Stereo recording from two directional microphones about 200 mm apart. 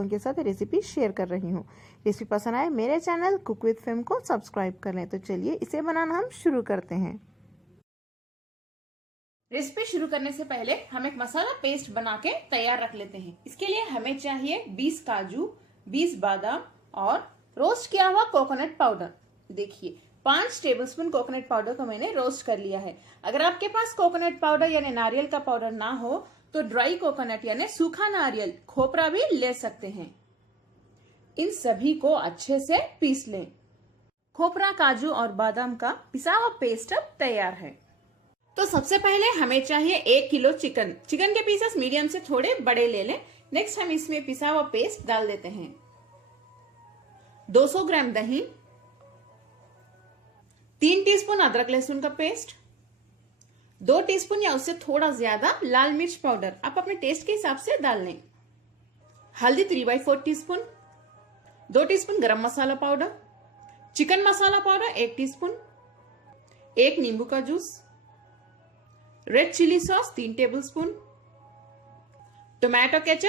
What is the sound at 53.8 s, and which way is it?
A woman's voice, 35° right (ahead or behind).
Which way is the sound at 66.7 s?
40° right (ahead or behind).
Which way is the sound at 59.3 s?
40° right (ahead or behind).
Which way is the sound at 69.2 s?
40° right (ahead or behind).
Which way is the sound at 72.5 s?
40° right (ahead or behind).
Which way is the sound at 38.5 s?
35° right (ahead or behind).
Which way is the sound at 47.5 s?
35° right (ahead or behind).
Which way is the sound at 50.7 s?
35° right (ahead or behind).